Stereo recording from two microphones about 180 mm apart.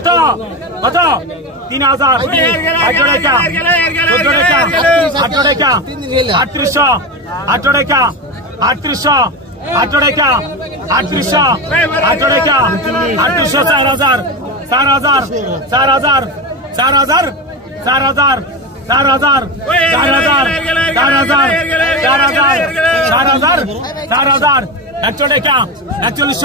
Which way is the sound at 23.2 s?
20° right (ahead or behind).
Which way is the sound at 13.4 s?
20° right (ahead or behind).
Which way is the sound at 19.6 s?
5° left (ahead or behind).